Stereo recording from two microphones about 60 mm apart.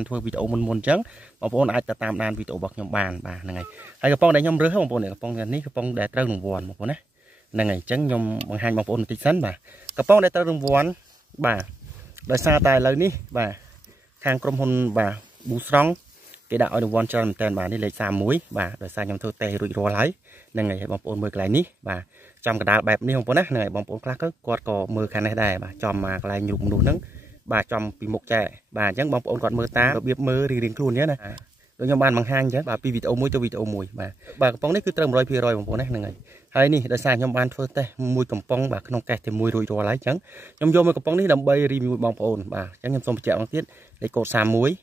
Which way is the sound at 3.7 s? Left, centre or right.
Right.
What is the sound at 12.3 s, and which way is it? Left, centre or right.
Speech, right.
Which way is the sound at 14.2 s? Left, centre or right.
Right.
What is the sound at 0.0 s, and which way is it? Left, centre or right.
Speech, centre.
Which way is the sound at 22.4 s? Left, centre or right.
Right.